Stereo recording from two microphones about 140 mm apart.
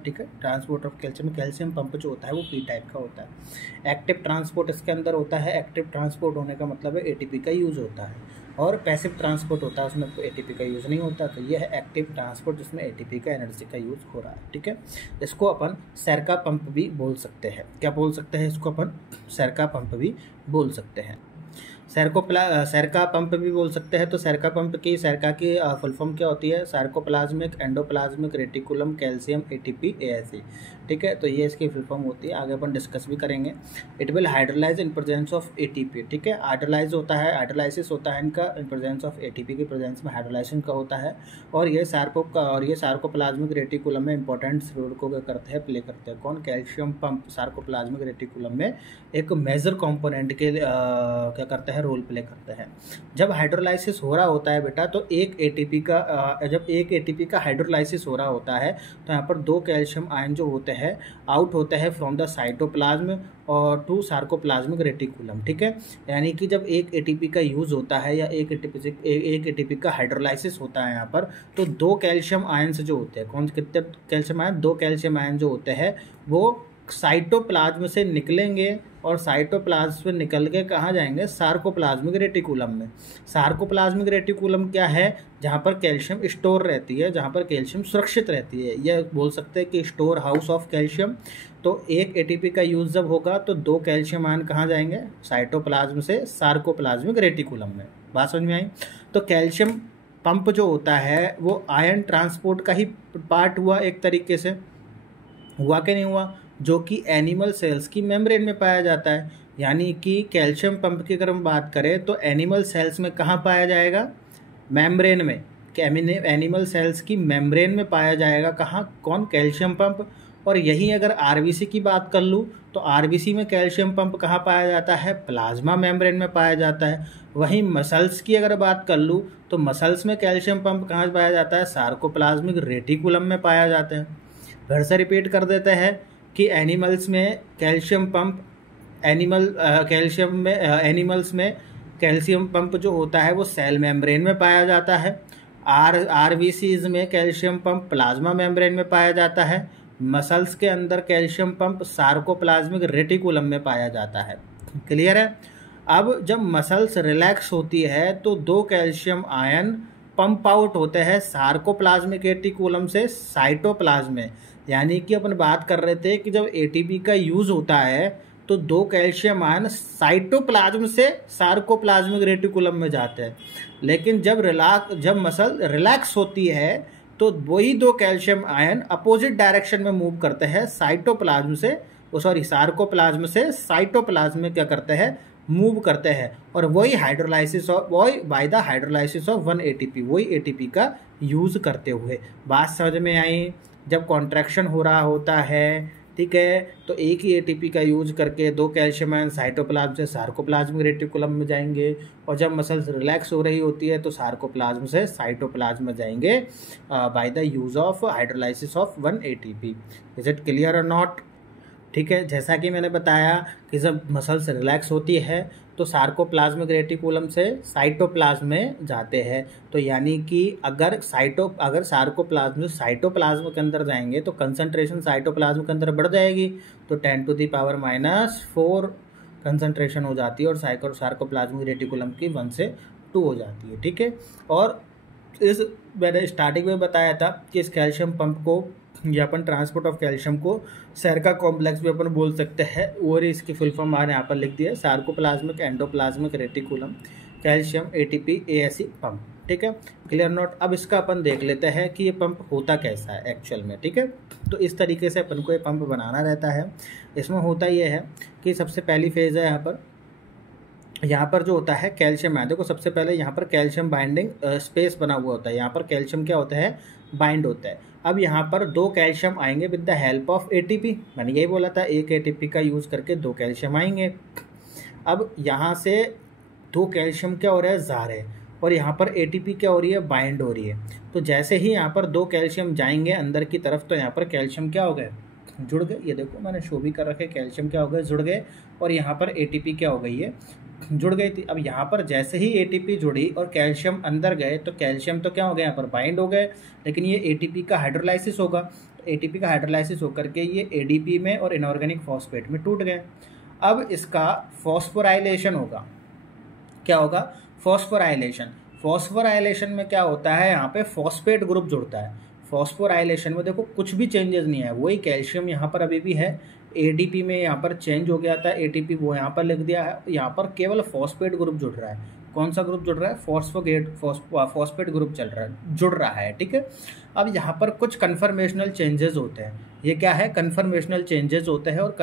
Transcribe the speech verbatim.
ठीक है। Transport of calcium, calcium pump जो होता है वो पी टाइप का होता है। एक्टिव ट्रांसपोर्ट इसके अंदर होता है, एक्टिव ट्रांसपोर्ट होने का मतलब है एटीपी का यूज़ होता है, और पैसिव ट्रांसपोर्ट होता है उसमें एटीपी का यूज़ नहीं होता। तो ये है एक्टिव ट्रांसपोर्ट जिसमें एटीपी का एनर्जी का यूज़ हो रहा है, ठीक है। इसको अपन सैरका पंप भी बोल सकते हैं। क्या बोल सकते हैं इसको अपन? सैरका पंप भी बोल सकते हैं। सैरकोप्ला सैरका पंप भी बोल सकते हैं। तो सैरका पंप की सैरका की फुल फॉर्म क्या होती है? Sarcoplasmic endoplasmic reticulum calcium ATP एएसई, ठीक है। तो ये इसकी फुल फॉर्म होती है, आगे अपन डिस्कस भी करेंगे। It will hydrolyse in presence of ATP, ठीक है। हाइड्रोलाइज होता है, हाइड्रोलाइसिस होता है इनका इन प्रेजेंस ऑफ एटीपी के प्रेजेंस में हाइड्रोलाइजेशन का होता है। और ये सार्को और ये सार्कोप्लाज्मिक रेटिकुलम में इंपॉर्टेंट रोल को करते हैं, प्ले करते हैं। कौन? कैल्शियम पंप सार्कोप्लाज्मिक रेटिकुलम में एक मेजर कॉम्पोनेंट के क्या करते हैं? रोल प्ले करते हैं। जब हाइड्रोलाइसिस हो रहा होता है बेटा, तो एक एटीपी का जब एक एटीपी का हाइड्रोलाइसिस हो रहा होता है तो यहाँ पर दो कैल्शियम आयन जो होते हैं आउट होते हैं फ्रॉम द साइटोप्लाज्म और टू सार्कोप्लाज्मिक रेटिकुलम, ठीक है। यानी कि जब एक एटीपी का यूज़ होता है या एक एटीपी से एक एटीपी का हाइड्रोलाइसिस होता है यहाँ पर, तो दो कैल्शियम आयन्स जो होते हैं, कौन कितने कैल्शियम आयन? दो कैल्शियम आयन जो होते हैं वो साइटोप्लाज्म से निकलेंगे और साइटोप्लाज्म से निकल के कहाँ जाएंगे? सार्कोप्लाज्मिक रेटिकुलम में। सार्कोप्लाज्मिक रेटिकुलम क्या है? जहाँ पर कैल्शियम स्टोर रहती है, जहाँ पर कैल्शियम सुरक्षित रहती है। यह बोल सकते हैं कि स्टोर हाउस ऑफ कैल्शियम। तो एक एटीपी का यूज़ जब होगा तो दो कैल्शियम आयन कहाँ जाएंगे? साइटोप्लाज्म से सार्कोप्लाज्मिक रेटिकुलम में। बात समझ में आई? तो कैल्शियम पंप जो होता है वो आयन ट्रांसपोर्ट का ही पार्ट हुआ, एक तरीके से हुआ कि नहीं हुआ, जो कि एनिमल सेल्स की मेम्ब्रेन में पाया जाता है। यानी कि कैल्शियम पंप की अगर हम बात करें तो एनिमल सेल्स में कहाँ पाया जाएगा? मेम्ब्रेन में। एनिमल सेल्स की मेम्ब्रेन में पाया जाएगा। कहाँ? कौन? Calcium pump. और यही अगर आरबीसी की बात कर लूँ तो आरबीसी में कैल्शियम पंप कहाँ पाया जाता है? प्लाज्मा मेम्ब्रेन में पाया जाता है। वहीं मसल्स की अगर बात कर लूँ तो मसल्स में कैल्शियम पंप कहाँ पाया जाता है? सार्कोप्लाज्मिक रेटिकुलम में पाया जाता है। फिर से रिपीट कर देते हैं कि एनिमल्स में कैल्शियम पंप एनिमल कैल्शियम में एनिमल्स में कैल्शियम पंप जो होता है वो सेल मेम्ब्रेन में पाया जाता है। आर आरबीसीज में कैल्शियम पंप प्लाज्मा मेम्ब्रेन में पाया जाता है। मसल्स के अंदर कैल्शियम पंप सार्कोप्लाज्मिक रेटिकुलम में पाया जाता है। क्लियर है? अब जब मसल्स रिलैक्स होती है तो दो कैल्शियम आयन पंप आउट होते हैं सार्कोप्लाज्मिक रेटिकुलम से साइटोप्लाज्म में। यानी कि अपन बात कर रहे थे कि जब एटीपी का यूज़ होता है तो दो कैल्शियम आयन साइटोप्लाज्म से सार्कोप्लाज्मिक रेटिकुलम में जाते हैं। लेकिन जब रिलैक्स जब मसल रिलैक्स होती है तो वही दो कैल्शियम आयन अपोजिट डायरेक्शन में मूव करते हैं, साइटोप्लाज्म से सॉरी सार्कोप्लाज्म से साइटोप्लाज्म में क्या करते हैं, मूव करते हैं, और वही हाइड्रोलाइसिस ऑफ वही by the hydrolysis of one ATP, वही एटीपी का यूज करते हुए। बात समझ में आई? जब कॉन्ट्रैक्शन हो रहा होता है, ठीक है, तो एक ही एटीपी का यूज करके दो कैल्शियम आयन साइटोप्लाज्म से सार्कोप्लाज्मिक रेटिकुलम में जाएंगे, और जब मसल्स रिलैक्स हो रही होती है तो सार्कोप्लाज्म से साइटोप्लाज्म में जाएंगे by the use of hydrolysis of one ATP. Is it clear और नॉट? ठीक है, जैसा कि मैंने बताया कि जब मसल्स रिलैक्स होती है तो सार्कोप्लाज्मिक रेटिकुलम से साइटोप्लाज्म में जाते हैं। तो यानी कि अगर साइटो अगर सार्कोप्लाज्म साइटोप्लाज्म के अंदर जाएंगे तो कंसंट्रेशन साइटोप्लाज्म के अंदर बढ़ जाएगी, तो ten to the power minus four concentration हो जाती है, और साइको सार्कोप्लाज्मिक रेटिकुलम की वन से टू हो जाती है। ठीक है, और इस मैंने स्टार्टिंग में बताया था कि इस कैल्शियम पंप को या अपन ट्रांसपोर्ट ऑफ कैल्शियम को सेरका कॉम्प्लेक्स भी अपन बोल सकते हैं, और इसकी फुल फॉर्म मैंने यहाँ पर लिख दिया है, sarcoplasmic endoplasmic reticulum calcium ATP एएसई pump. ठीक है, क्लियर नोट? अब इसका अपन देख लेते हैं कि ये पंप होता कैसा है एक्चुअल में। ठीक है, तो इस तरीके से अपन को ये पंप बनाना रहता है। इसमें होता ये है कि सबसे पहली फेज है यहाँ पर यहाँ पर जो होता है कैल्शियम है, देखो सबसे पहले यहाँ पर कैल्शियम बाइंडिंग स्पेस बना हुआ होता है, यहाँ पर कैल्शियम क्या होता है, बाइंड होता है। अब यहाँ पर दो कैल्शियम आएंगे with the help of ATP, मैंने यही बोला था एक एटीपी का यूज करके दो कैल्शियम आएंगे। अब यहाँ से दो कैल्शियम क्या हो रहा है, जा रहे हैं, और यहाँ पर एटीपी क्या हो रही है, बाइंड हो रही है। तो जैसे ही यहाँ पर दो कैल्शियम जाएंगे अंदर की तरफ तो यहाँ पर कैल्शियम क्या हो गए, जुड़ गए। ये देखो मैंने शो भी कर रखे, कैल्शियम क्या हो गए, जुड़ गए, और यहाँ पर एटीपी क्या हो गई है, जुड़ गई थी। अब यहाँ पर जैसे ही एटीपी जुड़ी और कैल्शियम अंदर गए तो कैल्शियम तो क्या हो गया, यहाँ पर बाइंड हो गए, लेकिन ये एटीपी का हाइड्रोलाइसिस होगा, तो एटीपी का हाइड्रोलाइसिस होकर के ये एडीपी में और इनऑर्गेनिक फॉस्फेट में टूट गए। अब इसका फॉस्फोराइलेशन होगा, क्या होगा, फॉस्फोराइलेशन। फॉस्फोराइलेशन में क्या होता है, यहाँ पे फॉस्फेट ग्रुप जुड़ता है। फॉस्फोराइलेशन में देखो कुछ भी चेंजेस नहीं है, वही कैल्शियम यहाँ पर अभी भी है, एडीपी में यहाँ पर चेंज हो गया था, एटीपी वो यहाँ पर लिख दिया है, यहाँ पर केवल फॉस्फेट ग्रुप जुड़ रहा है। कौन सा ग्रुप जुड़ रहा है, फॉस्फोगेट फॉस्फेट ग्रुप चल रहा है, जुड़ रहा है। ठीक है, अब यहाँ पर कुछ कन्फर्मेशनल चेंजेस होते हैं, ये क्या है, कन्फर्मेशनल चेंजेस होते हैं, और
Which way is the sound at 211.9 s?
60° right (ahead or behind).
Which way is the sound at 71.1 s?
50° right (ahead or behind).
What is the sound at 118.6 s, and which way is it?
Speech, 50° right (ahead or behind).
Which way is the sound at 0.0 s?
50° right (ahead or behind).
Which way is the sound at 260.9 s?
50° right (ahead or behind).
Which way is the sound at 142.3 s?
50° right (ahead or behind).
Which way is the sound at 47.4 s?
50° right (ahead or behind).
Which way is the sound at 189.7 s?
50° right (ahead or behind).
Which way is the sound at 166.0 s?
50° right (ahead or behind).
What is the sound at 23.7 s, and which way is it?
Speech, 45° right (ahead or behind).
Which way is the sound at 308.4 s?
45° right (ahead or behind).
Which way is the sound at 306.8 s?
45° right (ahead or behind).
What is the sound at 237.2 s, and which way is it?
Speech, 45° right (ahead or behind).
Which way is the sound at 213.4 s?
45° right (ahead or behind).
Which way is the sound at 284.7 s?
45° right (ahead or behind).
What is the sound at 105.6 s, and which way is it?
Speech, 50° right (ahead or behind).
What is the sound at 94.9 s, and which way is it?
Speech, 50° right (ahead or behind).